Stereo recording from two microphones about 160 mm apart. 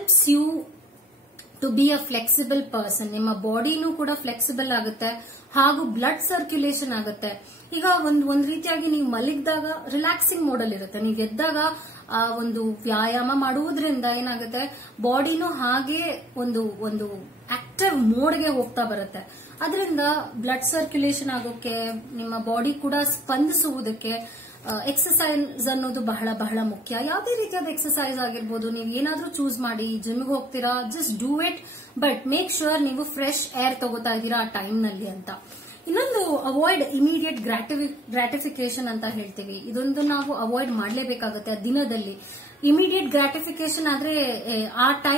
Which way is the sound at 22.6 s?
10° left (ahead or behind).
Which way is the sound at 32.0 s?
15° left (ahead or behind).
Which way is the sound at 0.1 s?
15° left (ahead or behind).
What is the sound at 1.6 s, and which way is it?
A woman's voice, 15° left (ahead or behind).